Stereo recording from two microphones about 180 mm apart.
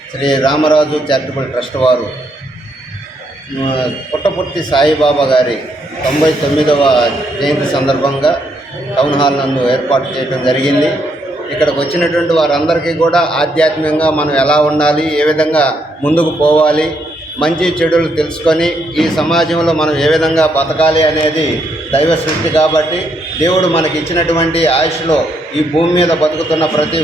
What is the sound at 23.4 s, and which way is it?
A man's voice, 30° left (ahead or behind).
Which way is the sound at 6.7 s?
25° left (ahead or behind).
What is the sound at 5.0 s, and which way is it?
A man's voice, 25° left (ahead or behind).